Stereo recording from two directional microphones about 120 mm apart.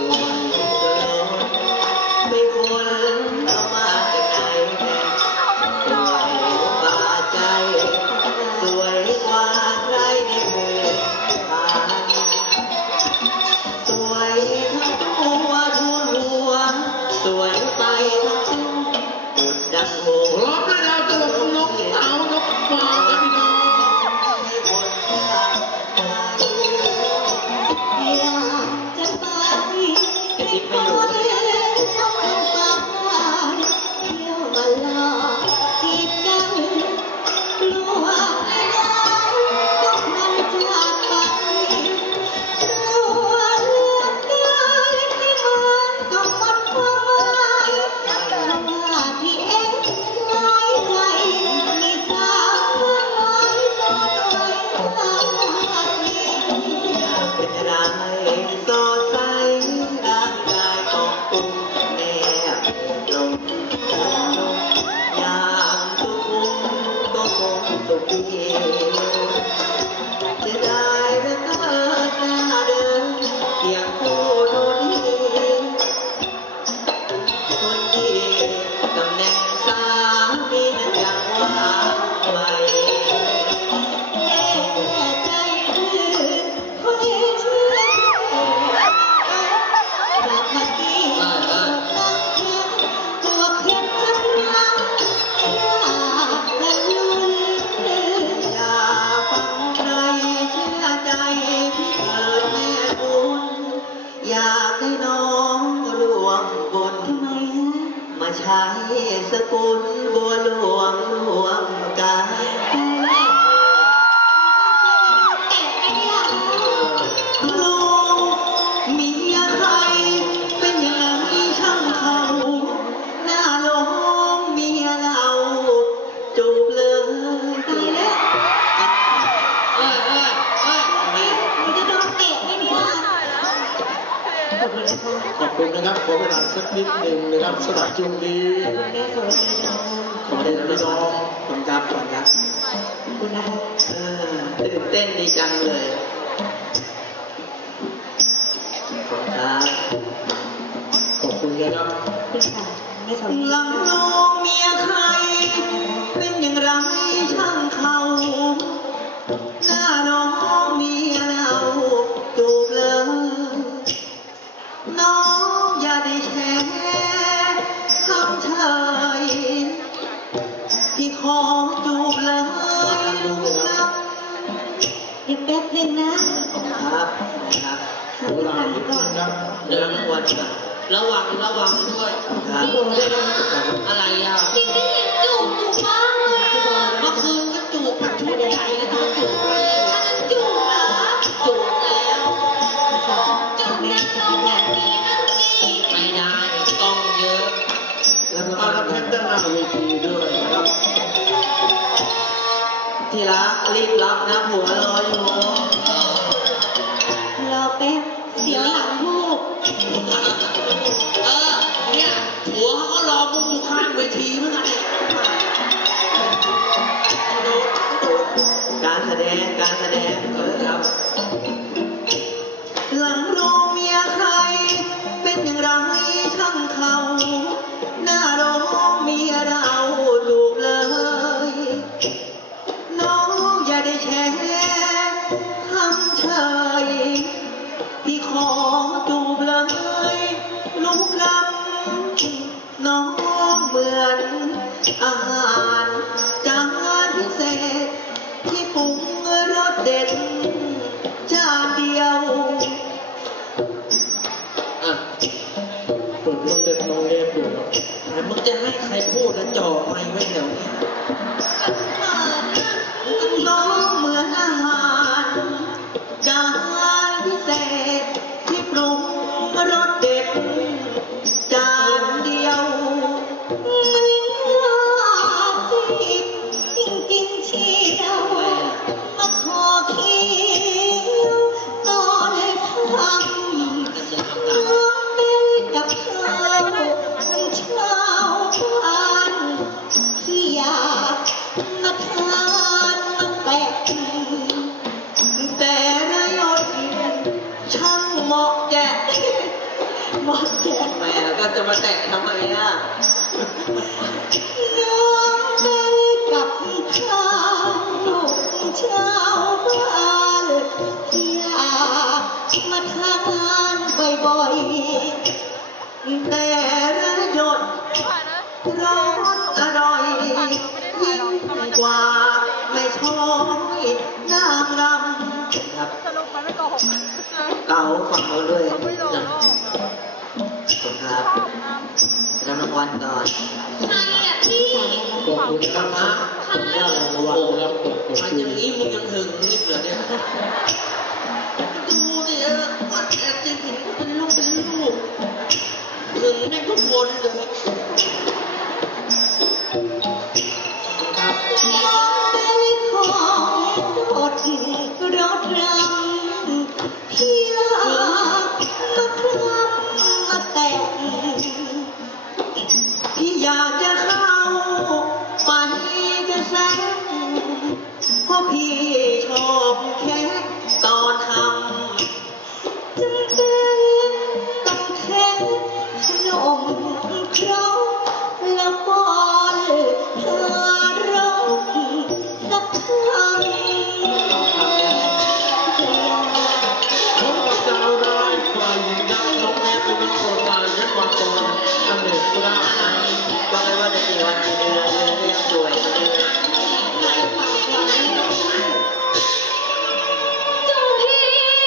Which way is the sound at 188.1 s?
20° left (ahead or behind).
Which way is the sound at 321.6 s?
15° left (ahead or behind).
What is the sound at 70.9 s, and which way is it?
Music, 25° left (ahead or behind).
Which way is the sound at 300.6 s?
15° left (ahead or behind).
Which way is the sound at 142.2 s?
10° left (ahead or behind).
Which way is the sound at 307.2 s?
15° left (ahead or behind).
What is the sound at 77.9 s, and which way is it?
Music, 15° left (ahead or behind).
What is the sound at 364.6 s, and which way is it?
Music, 20° left (ahead or behind).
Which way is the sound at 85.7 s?
15° left (ahead or behind).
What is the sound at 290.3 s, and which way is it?
Music, 15° left (ahead or behind).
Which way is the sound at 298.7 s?
15° left (ahead or behind).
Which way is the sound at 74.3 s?
15° left (ahead or behind).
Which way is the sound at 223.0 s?
20° left (ahead or behind).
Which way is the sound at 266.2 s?
15° left (ahead or behind).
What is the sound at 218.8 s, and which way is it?
A man's voice, 20° left (ahead or behind).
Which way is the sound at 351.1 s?
20° left (ahead or behind).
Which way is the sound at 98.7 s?
20° left (ahead or behind).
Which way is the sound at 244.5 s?
20° left (ahead or behind).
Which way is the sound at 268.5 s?
15° left (ahead or behind).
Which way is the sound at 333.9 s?
15° left (ahead or behind).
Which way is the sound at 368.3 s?
15° left (ahead or behind).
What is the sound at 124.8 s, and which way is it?
Music, 15° left (ahead or behind).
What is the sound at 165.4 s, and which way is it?
Music, 40° left (ahead or behind).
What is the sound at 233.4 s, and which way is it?
Music, 15° left (ahead or behind).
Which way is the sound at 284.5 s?
15° left (ahead or behind).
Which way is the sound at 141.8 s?
25° left (ahead or behind).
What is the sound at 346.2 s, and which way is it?
A man's voice, 15° left (ahead or behind).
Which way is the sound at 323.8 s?
15° left (ahead or behind).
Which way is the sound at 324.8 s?
15° left (ahead or behind).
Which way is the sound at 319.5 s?
20° left (ahead or behind).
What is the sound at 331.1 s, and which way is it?
Speech, 30° left (ahead or behind).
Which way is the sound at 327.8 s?
30° left (ahead or behind).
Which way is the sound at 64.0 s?
15° left (ahead or behind).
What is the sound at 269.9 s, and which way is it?
Music, 15° left (ahead or behind).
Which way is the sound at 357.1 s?
15° left (ahead or behind).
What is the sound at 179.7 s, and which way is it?
A man's voice, 15° left (ahead or behind).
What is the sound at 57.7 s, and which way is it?
Music, 20° left (ahead or behind).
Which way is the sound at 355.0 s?
20° left (ahead or behind).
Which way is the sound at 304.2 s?
15° left (ahead or behind).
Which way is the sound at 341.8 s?
15° left (ahead or behind).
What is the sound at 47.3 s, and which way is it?
Music, 15° left (ahead or behind).